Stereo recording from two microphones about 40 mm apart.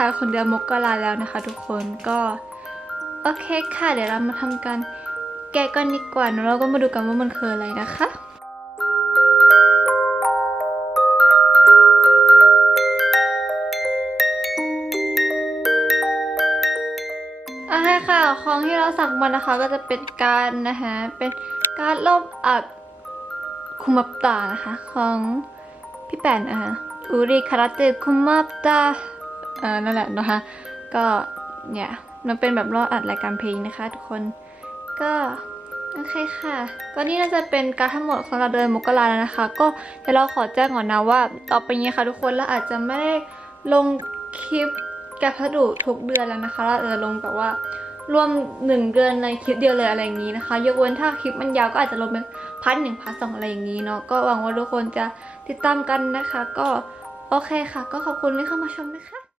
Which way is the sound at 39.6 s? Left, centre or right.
Right.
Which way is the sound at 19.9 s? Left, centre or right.
Right.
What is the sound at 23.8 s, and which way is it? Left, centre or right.
Speech, right.